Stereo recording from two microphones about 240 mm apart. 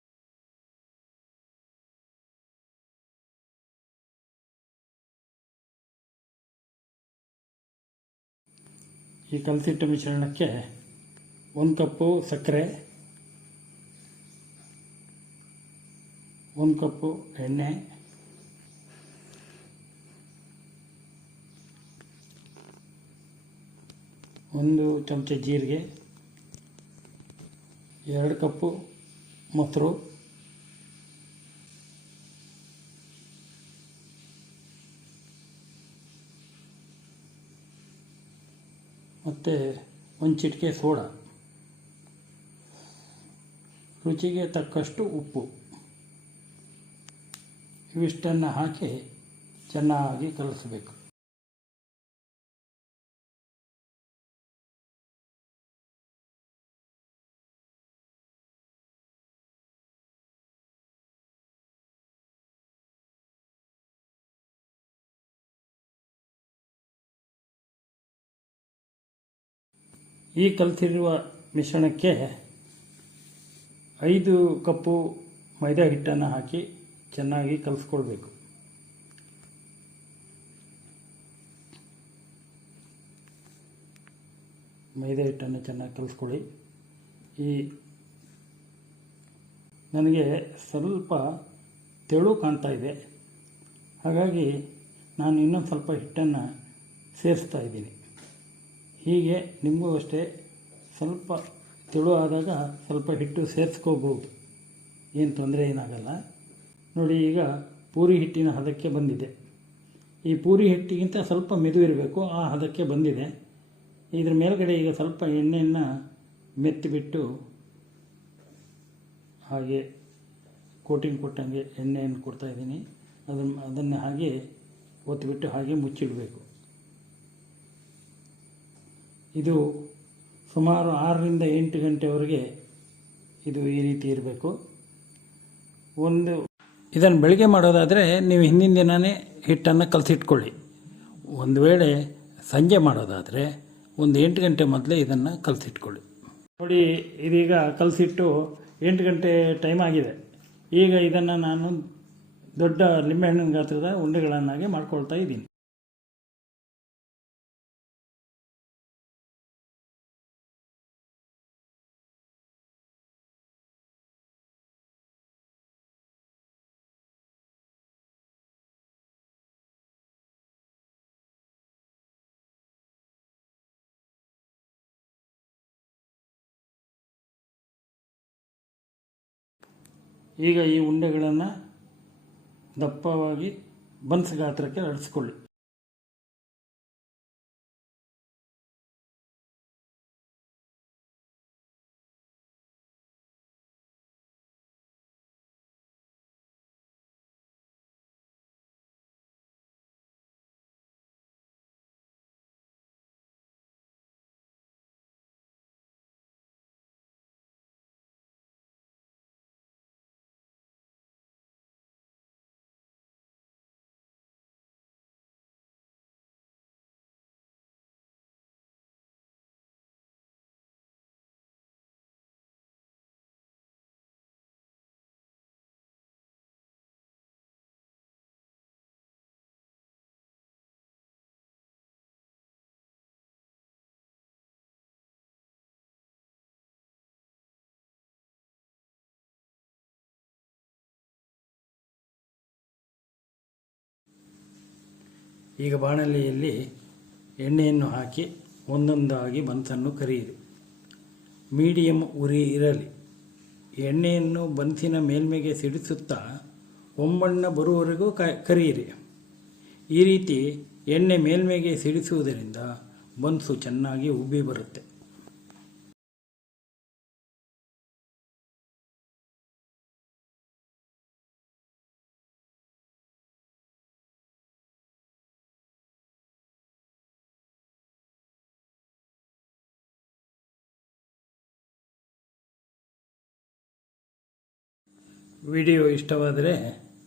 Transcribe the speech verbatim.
ಈ ಕಲಸಿಟ್ಟ ಮಿಶ್ರಣಕ್ಕೆ ಒಂದು ಕಪ್ಪು ಸಕ್ಕರೆ, ಒಂದು ಕಪ್ಪು ಎಣ್ಣೆ, ಒಂದು ಚಮಚ ಜೀರಿಗೆ, ಎರಡು ಕಪ್ಪು ಮೊಸರು, ಮತ್ತು ಒಂದು ಚಿಟಿಕೆ ಸೋಡಾ, ರುಚಿಗೆ ತಕ್ಕಷ್ಟು ಉಪ್ಪು ಇವಿಷ್ಟನ್ನು ಹಾಕಿ ಚೆನ್ನಾಗಿ ಕಲಿಸಬೇಕು. ಈ ಕಲಸಿರುವ ಮಿಶ್ರಣಕ್ಕೆ ಐದು ಕಪ್ಪು ಮೈದಾ ಹಿಟ್ಟನ್ನು ಹಾಕಿ ಚೆನ್ನಾಗಿ ಕಲಿಸ್ಕೊಳ್ಬೇಕು. ಮೈದಾ ಹಿಟ್ಟನ್ನು ಚೆನ್ನಾಗಿ ಕಲಿಸ್ಕೊಳ್ಳಿ. ಈ ನನಗೆ ಸ್ವಲ್ಪ ತೆಳು ಕಾಣ್ತಾ ಇದೆ, ಹಾಗಾಗಿ ನಾನು ಇನ್ನೊಂದು ಸ್ವಲ್ಪ ಹಿಟ್ಟನ್ನು ಸೇರಿಸ್ತಾ ಇದ್ದೀನಿ. ಹೀಗೆ ನಿಮಗೂ ಅಷ್ಟೇ ಸ್ವಲ್ಪ ತೆಳು ಆದಾಗ ಸ್ವಲ್ಪ ಹಿಟ್ಟು ಸೇರಿಸ್ಕೋಬೋದು, ಏನು ತೊಂದರೆ ಏನಾಗಲ್ಲ. ನೋಡಿ, ಈಗ ಪೂರಿ ಹಿಟ್ಟಿನ ಹದಕ್ಕೆ ಬಂದಿದೆ. ಈ ಪೂರಿ ಹಿಟ್ಟಿಗಿಂತ ಸ್ವಲ್ಪ ಮೆದು ಇರಬೇಕು, ಆ ಹದಕ್ಕೆ ಬಂದಿದೆ. ಇದ್ರ ಮೇಲ್ಗಡೆ ಈಗ ಸ್ವಲ್ಪ ಎಣ್ಣೆಯನ್ನು ಮೆತ್ತಿಬಿಟ್ಟು ಹಾಗೆ ಕೋಟಿಂಗ್ ಕೊಟ್ಟಂಗೆ ಎಣ್ಣೆಯನ್ನು ಕೊಡ್ತಾಯಿದ್ದೀನಿ. ಅದನ್ನು ಅದನ್ನು ಹಾಗೆ ಒತ್ತಿಬಿಟ್ಟು ಹಾಗೆ ಮುಚ್ಚಿಡಬೇಕು. ಇದು ಸುಮಾರು ಆರರಿಂದ ಎಂಟು ಗಂಟೆವರೆಗೆ ಇದು ಈ ರೀತಿ ಇರಬೇಕು. ಒಂದು ಇದನ್ನು ಬೆಳಗ್ಗೆ ಮಾಡೋದಾದರೆ ನೀವು ಹಿಂದಿನ ದಿನವೇ ಹಿಟ್ಟನ್ನು ಕಲಸಿಟ್ಕೊಳ್ಳಿ. ಒಂದು ವೇಳೆ ಸಂಜೆ ಮಾಡೋದಾದರೆ ಒಂದು ಎಂಟು ಗಂಟೆ ಮೊದಲೇ ಇದನ್ನು ಕಲಸಿಟ್ಕೊಳ್ಳಿ. ನೋಡಿ, ಇದೀಗ ಕಲಸಿಟ್ಟು ಎಂಟು ಗಂಟೆ ಟೈಮ್ ಆಗಿದೆ. ಈಗ ಇದನ್ನು ನಾನು ದೊಡ್ಡ ಲಿಂಬೆಹಣ್ಣಿನ ಗಾತ್ರದ ಉಂಡೆಗಳನ್ನಾಗಿ ಮಾಡ್ಕೊಳ್ತಾ ಇದ್ದೀನಿ. ಈಗ ಈ ಉಂಡೆಗಳನ್ನು ದಪ್ಪವಾಗಿ ಬನ್ಸ್ ಗಾತ್ರಕ್ಕೆ ಲಟ್ಟಿಸ್ಕೊಳ್ಳಿ. ಈಗ ಬಾಣಲೆಯಲ್ಲಿ ಎಣ್ಣೆಯನ್ನು ಹಾಕಿ ಒಂದೊಂದಾಗಿ ಬನ್ಸನ್ನು ಕರಿಯಿರಿ. ಮೀಡಿಯಮ್ ಉರಿ ಇರಲಿ. ಎಣ್ಣೆಯನ್ನು ಬನ್ಸಿನ ಮೇಲ್ಮೆಗೆ ಸಿಡಿಸುತ್ತಾ ಒಂಬಣ್ಣ ಬರುವವರೆಗೂ ಕರಿಯಿರಿ. ಈ ರೀತಿ ಎಣ್ಣೆ ಮೇಲ್ಮೆಗೆ ಸಿಡಿಸುವುದರಿಂದ ಬನ್ಸು ಚೆನ್ನಾಗಿ ಉಬ್ಬಿ ಬರುತ್ತೆ. ವಿಡಿಯೋ ಇಷ್ಟವಾದರೆ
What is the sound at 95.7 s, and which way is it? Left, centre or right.
Speech, right.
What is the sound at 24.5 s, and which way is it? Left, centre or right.
Speech, right.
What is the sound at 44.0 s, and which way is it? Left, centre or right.
Speech, right.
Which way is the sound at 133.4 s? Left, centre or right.
Right.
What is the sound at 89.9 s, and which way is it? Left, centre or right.
Speech, right.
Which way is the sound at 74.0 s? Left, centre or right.
Right.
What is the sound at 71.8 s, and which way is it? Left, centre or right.
Speech, right.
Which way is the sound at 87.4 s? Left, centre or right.
Right.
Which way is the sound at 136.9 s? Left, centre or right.
Left.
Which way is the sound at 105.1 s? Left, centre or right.
Right.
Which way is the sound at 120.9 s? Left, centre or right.
Right.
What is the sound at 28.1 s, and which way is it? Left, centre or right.
Speech, right.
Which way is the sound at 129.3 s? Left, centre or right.
Right.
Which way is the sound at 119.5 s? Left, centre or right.
Right.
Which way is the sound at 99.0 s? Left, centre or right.
Right.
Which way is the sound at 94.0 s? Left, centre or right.
Right.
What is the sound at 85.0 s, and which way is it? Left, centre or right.
Speech, right.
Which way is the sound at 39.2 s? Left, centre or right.
Right.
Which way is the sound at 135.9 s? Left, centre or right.
Right.